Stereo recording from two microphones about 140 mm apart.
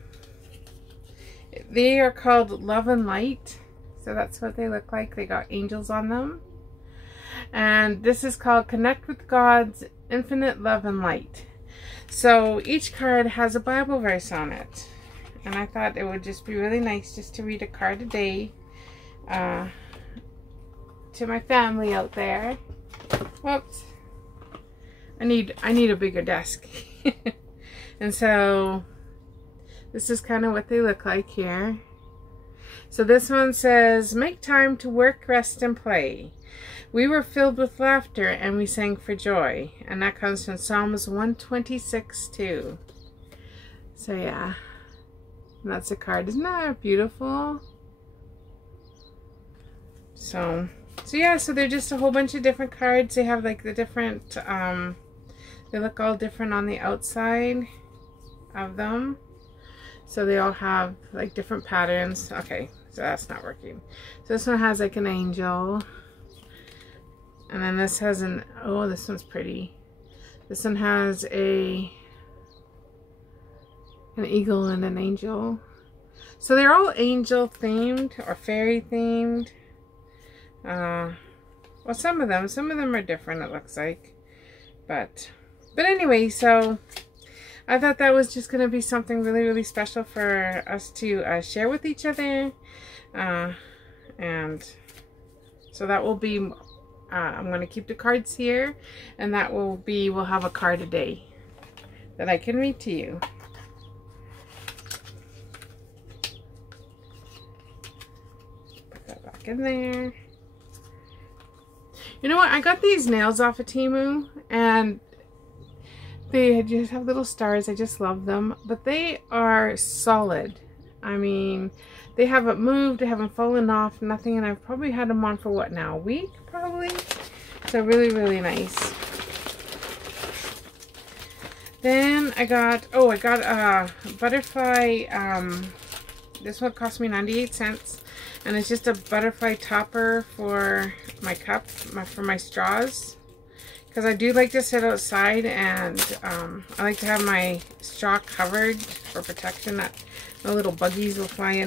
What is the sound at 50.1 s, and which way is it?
Speech, 10° left (ahead or behind).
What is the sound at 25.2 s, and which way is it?
Speech, centre (ahead or behind).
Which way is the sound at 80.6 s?
5° left (ahead or behind).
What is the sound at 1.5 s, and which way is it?
A woman's voice, 5° left (ahead or behind).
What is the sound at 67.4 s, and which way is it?
Speech, 10° left (ahead or behind).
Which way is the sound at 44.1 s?
20° left (ahead or behind).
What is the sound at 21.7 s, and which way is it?
A woman's voice, 15° right (ahead or behind).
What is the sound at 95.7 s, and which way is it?
Speech, 5° left (ahead or behind).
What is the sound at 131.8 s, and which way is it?
Speech, centre (ahead or behind).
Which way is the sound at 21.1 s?
10° right (ahead or behind).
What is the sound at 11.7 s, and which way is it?
Speech, centre (ahead or behind).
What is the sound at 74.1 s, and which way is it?
Speech, 15° left (ahead or behind).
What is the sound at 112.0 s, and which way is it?
A woman's voice, 10° left (ahead or behind).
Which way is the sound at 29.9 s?
5° left (ahead or behind).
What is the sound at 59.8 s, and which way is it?
Speech, 15° left (ahead or behind).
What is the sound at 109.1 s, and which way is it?
A woman's voice, 10° left (ahead or behind).